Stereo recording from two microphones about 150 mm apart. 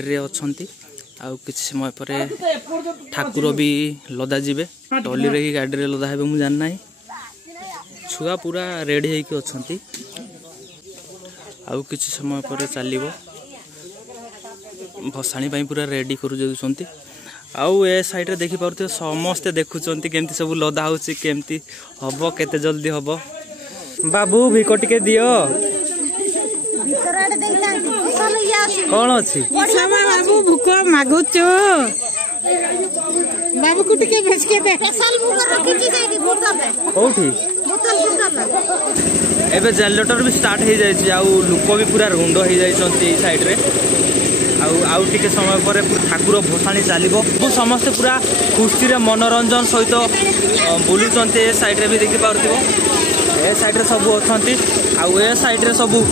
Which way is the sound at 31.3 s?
5° right (ahead or behind).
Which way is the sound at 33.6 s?
55° left (ahead or behind).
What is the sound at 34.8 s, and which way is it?
A child's voice, 40° right (ahead or behind).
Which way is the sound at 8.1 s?
Centre (ahead or behind).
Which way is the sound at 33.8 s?
35° left (ahead or behind).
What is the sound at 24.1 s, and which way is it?
Speech, 15° left (ahead or behind).